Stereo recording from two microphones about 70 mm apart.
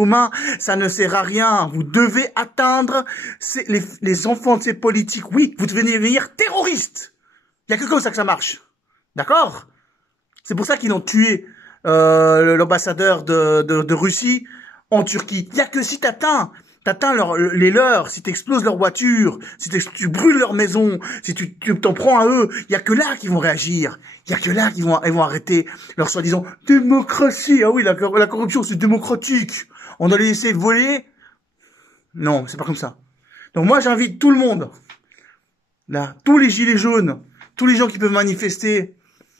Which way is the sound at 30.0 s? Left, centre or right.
Left.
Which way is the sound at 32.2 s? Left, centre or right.
Left.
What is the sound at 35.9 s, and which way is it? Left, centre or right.
Speech, left.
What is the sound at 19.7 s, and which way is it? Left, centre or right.
Speech, left.